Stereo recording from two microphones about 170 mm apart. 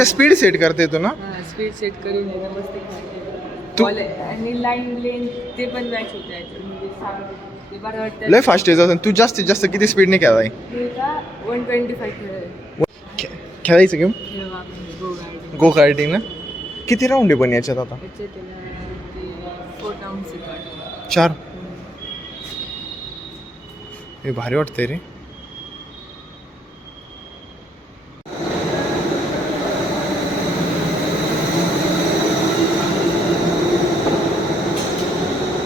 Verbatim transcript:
Speed set करते तू ना? Speed set करून तू आणि लाईन लेन ते पण मॅच होते म्हणजे बरं वाटतं. लय फास्ट आहे. तू जास्तीत जास्त किती स्पीडने खेळाय? वन ट्वेंटी फाईव्ह खेळायचं गेम. गो कार्टिंग ना? किती राऊंड आहे पण याच्यात आता? चार. हे भारी वाटतंय रे.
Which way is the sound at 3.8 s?
15° left (ahead or behind).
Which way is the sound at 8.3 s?
15° left (ahead or behind).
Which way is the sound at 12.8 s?
5° left (ahead or behind).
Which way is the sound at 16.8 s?
20° left (ahead or behind).